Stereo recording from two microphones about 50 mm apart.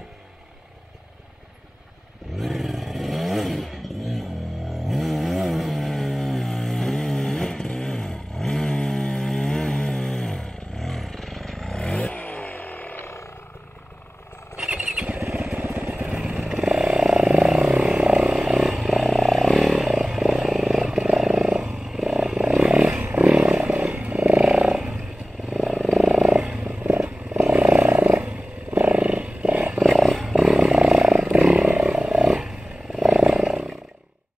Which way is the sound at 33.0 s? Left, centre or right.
Centre.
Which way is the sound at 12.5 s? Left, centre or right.
Left.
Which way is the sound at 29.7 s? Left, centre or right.
Centre.